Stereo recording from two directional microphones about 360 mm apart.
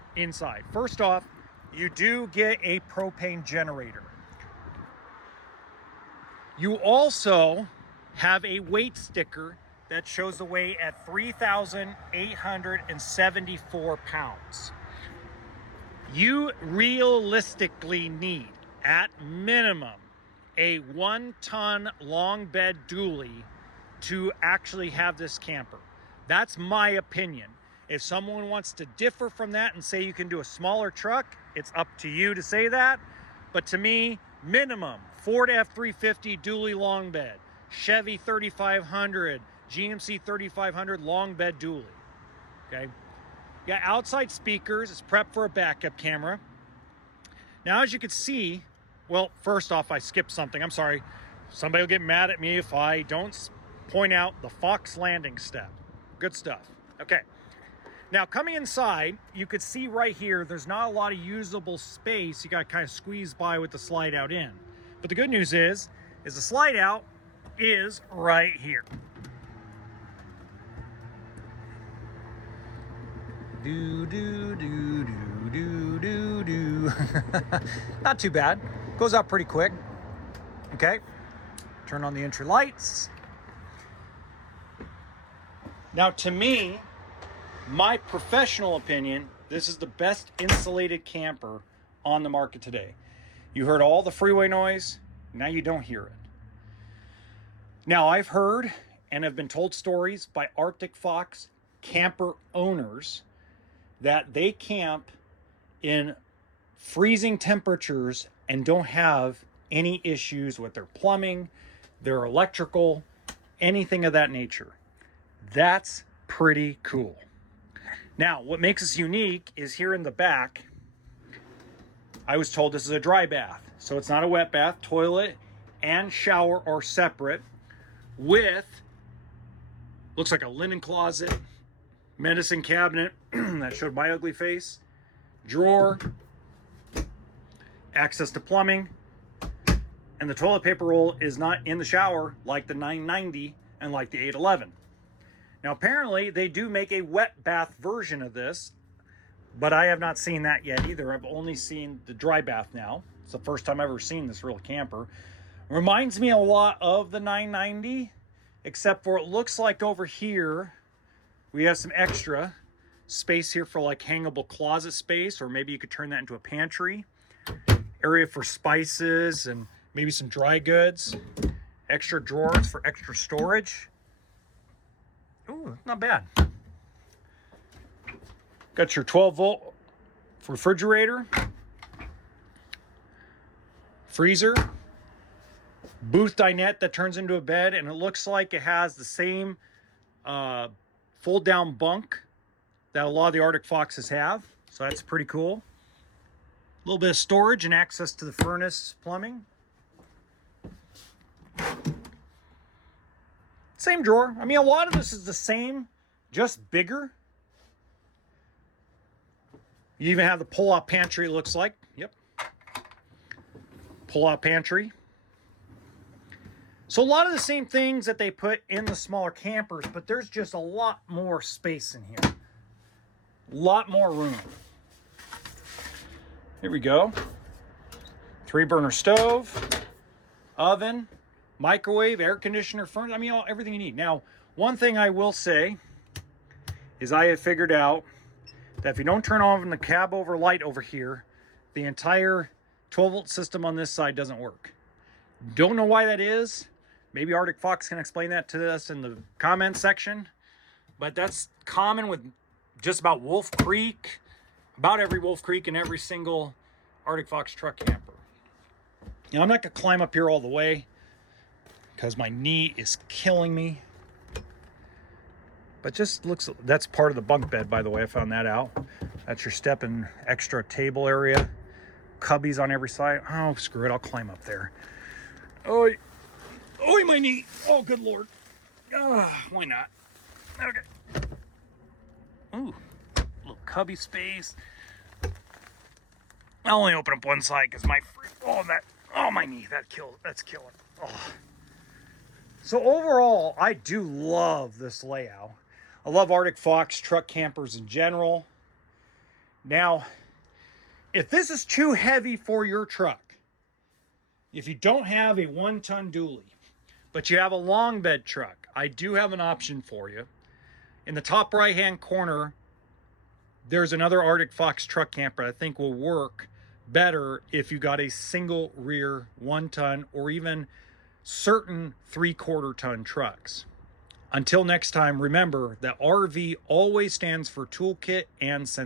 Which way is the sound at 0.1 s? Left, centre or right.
Centre.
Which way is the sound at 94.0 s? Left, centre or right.
Centre.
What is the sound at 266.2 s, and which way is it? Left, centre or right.
Speech, centre.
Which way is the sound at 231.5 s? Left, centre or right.
Centre.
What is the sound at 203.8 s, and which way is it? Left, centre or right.
Speech, centre.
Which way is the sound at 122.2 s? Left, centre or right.
Centre.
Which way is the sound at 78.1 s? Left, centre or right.
Centre.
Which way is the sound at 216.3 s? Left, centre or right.
Centre.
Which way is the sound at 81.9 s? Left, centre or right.
Centre.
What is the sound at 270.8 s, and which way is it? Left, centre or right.
Speech, centre.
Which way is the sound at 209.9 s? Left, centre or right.
Centre.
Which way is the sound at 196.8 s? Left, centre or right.
Centre.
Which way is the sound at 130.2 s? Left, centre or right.
Centre.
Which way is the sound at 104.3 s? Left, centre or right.
Centre.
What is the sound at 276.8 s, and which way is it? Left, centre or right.
Speech, centre.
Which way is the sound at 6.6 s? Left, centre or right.
Centre.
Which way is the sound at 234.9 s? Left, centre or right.
Centre.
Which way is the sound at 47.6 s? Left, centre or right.
Centre.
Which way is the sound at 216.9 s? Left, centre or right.
Centre.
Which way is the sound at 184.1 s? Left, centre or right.
Centre.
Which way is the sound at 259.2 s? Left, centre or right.
Centre.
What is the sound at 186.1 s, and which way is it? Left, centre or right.
Speech, centre.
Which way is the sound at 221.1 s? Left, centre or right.
Left.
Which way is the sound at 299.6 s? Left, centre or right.
Centre.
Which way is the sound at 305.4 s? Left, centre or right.
Right.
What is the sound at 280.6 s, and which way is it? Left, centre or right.
Speech, centre.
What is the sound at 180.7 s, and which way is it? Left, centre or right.
Speech, centre.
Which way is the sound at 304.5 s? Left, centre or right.
Centre.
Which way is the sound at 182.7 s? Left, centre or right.
Centre.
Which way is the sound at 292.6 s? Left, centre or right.
Centre.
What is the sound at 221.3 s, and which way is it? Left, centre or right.
Speech, centre.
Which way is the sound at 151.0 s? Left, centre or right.
Centre.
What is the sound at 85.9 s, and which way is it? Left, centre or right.
Speech, centre.